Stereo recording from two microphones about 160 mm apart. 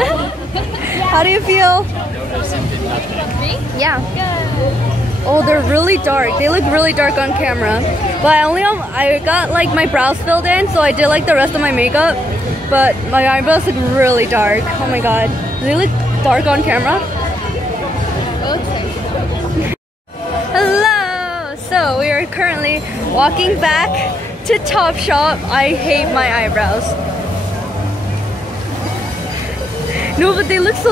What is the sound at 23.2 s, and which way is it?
Speech, 5° right (ahead or behind).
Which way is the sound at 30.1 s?
5° right (ahead or behind).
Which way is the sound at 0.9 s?
15° right (ahead or behind).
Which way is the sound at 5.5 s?
15° right (ahead or behind).